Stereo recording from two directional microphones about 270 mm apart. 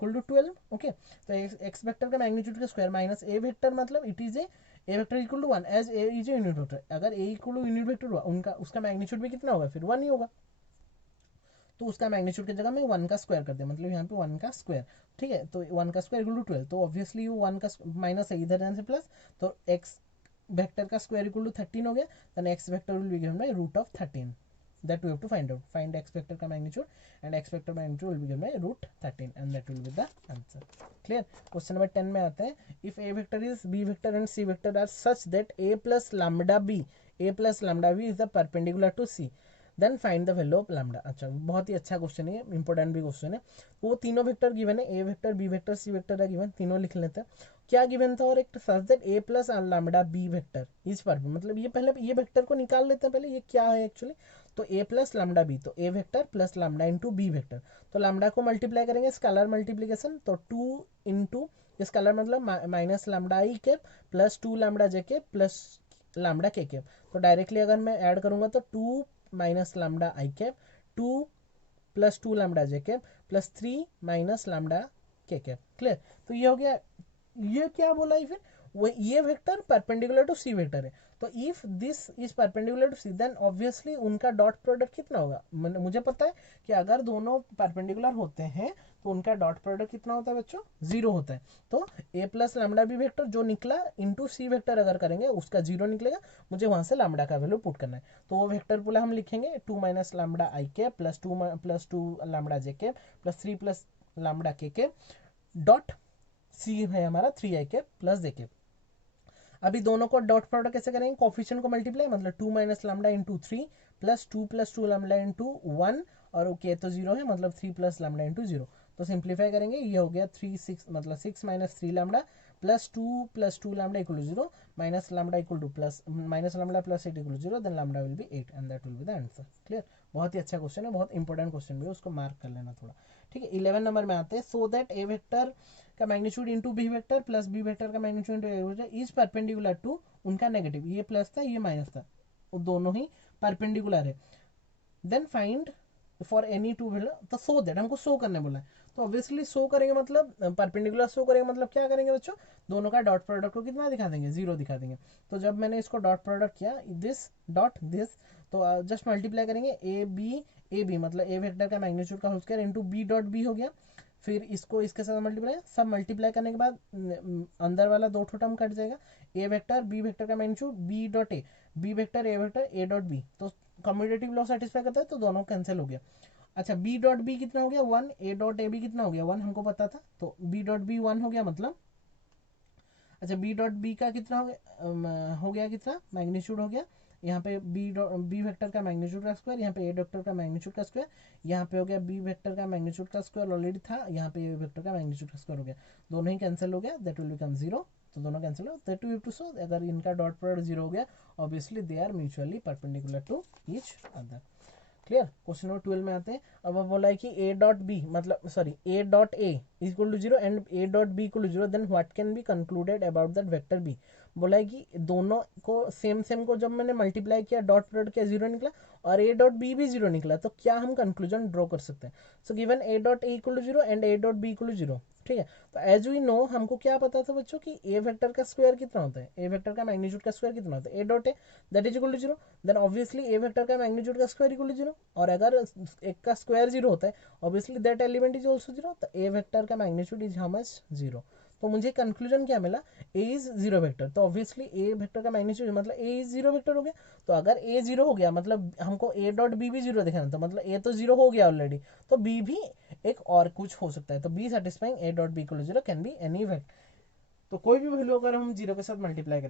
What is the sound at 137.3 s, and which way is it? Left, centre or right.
Speech, left.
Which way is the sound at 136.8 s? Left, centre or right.
Left.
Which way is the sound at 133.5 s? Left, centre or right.
Left.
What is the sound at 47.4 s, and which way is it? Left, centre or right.
Speech, left.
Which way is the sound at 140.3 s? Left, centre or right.
Left.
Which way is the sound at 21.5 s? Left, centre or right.
Left.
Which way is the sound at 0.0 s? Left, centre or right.
Left.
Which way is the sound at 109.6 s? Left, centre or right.
Left.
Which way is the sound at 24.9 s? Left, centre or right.
Left.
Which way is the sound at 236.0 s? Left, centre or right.
Left.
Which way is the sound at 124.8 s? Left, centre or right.
Left.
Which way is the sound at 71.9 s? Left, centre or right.
Left.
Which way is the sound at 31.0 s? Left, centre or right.
Left.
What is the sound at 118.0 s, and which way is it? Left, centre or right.
Speech, left.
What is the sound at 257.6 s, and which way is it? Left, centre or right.
Speech, left.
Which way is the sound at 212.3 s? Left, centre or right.
Left.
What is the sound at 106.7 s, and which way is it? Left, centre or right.
Speech, left.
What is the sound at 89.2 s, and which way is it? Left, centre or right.
Speech, left.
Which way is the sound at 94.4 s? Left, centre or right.
Left.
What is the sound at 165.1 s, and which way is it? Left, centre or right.
A woman's voice, left.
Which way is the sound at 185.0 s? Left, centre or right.
Left.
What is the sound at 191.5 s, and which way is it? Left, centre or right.
Speech, left.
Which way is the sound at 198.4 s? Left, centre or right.
Left.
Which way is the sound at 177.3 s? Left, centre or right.
Left.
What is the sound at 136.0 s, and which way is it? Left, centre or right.
Speech, left.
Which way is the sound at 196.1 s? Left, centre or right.
Left.